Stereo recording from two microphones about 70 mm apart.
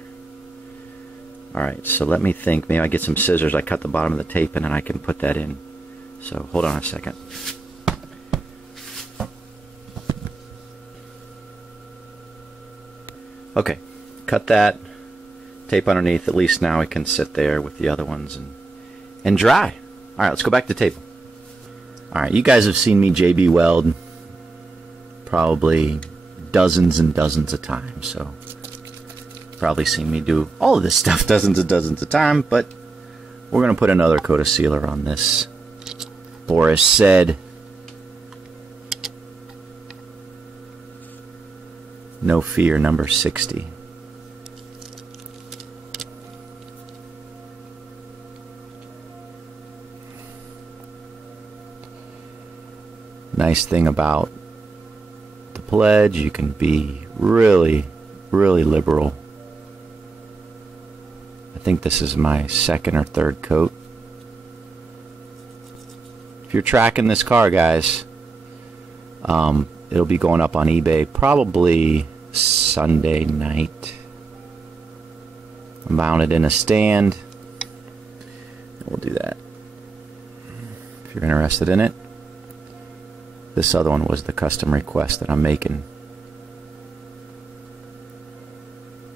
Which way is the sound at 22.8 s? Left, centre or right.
Right.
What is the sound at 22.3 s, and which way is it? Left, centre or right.
Speech, centre.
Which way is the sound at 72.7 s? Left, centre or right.
Right.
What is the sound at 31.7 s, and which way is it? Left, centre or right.
Speech, centre.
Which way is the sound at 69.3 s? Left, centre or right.
Centre.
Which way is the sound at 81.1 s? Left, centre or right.
Right.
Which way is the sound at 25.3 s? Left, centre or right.
Centre.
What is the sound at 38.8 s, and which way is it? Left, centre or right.
Tick, centre.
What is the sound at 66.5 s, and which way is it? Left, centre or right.
A man's voice, right.